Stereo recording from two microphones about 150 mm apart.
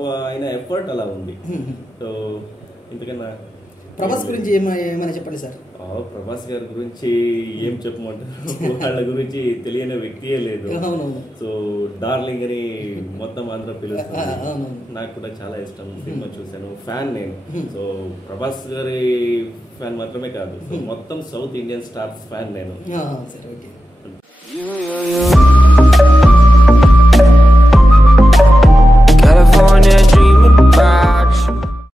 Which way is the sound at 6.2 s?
25° left (ahead or behind).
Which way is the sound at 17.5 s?
55° left (ahead or behind).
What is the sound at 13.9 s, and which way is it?
A man's voice, 65° left (ahead or behind).